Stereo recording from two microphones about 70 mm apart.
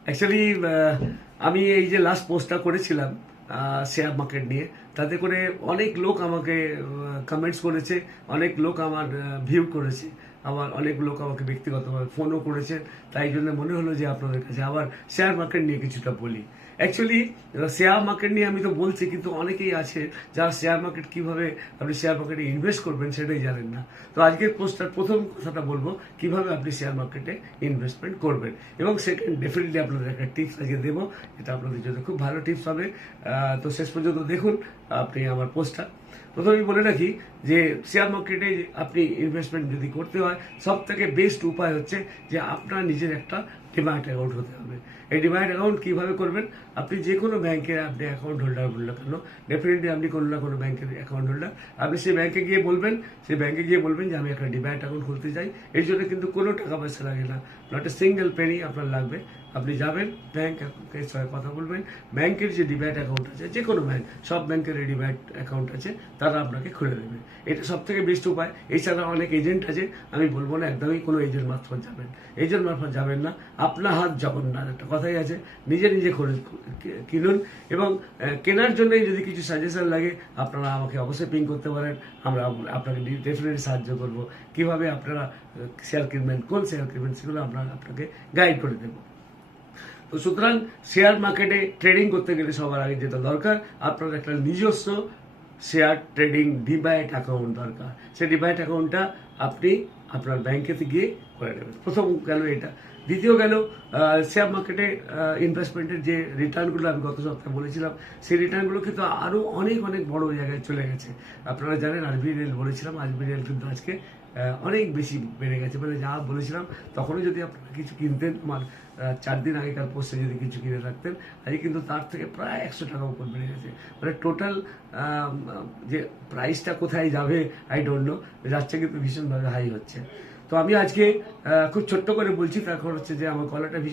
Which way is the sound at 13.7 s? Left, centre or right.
Right.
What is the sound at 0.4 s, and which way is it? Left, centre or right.
Speech, right.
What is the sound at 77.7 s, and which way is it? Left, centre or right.
Speech, right.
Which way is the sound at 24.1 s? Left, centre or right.
Right.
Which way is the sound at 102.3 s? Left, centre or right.
Right.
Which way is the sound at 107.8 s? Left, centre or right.
Right.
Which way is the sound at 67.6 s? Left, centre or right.
Right.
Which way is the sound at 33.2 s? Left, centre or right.
Right.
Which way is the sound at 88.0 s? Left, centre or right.
Right.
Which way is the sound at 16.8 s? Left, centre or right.
Right.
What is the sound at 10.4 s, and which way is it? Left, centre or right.
Speech, right.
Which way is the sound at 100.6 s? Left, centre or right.
Right.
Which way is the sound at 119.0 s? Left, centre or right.
Right.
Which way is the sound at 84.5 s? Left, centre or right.
Right.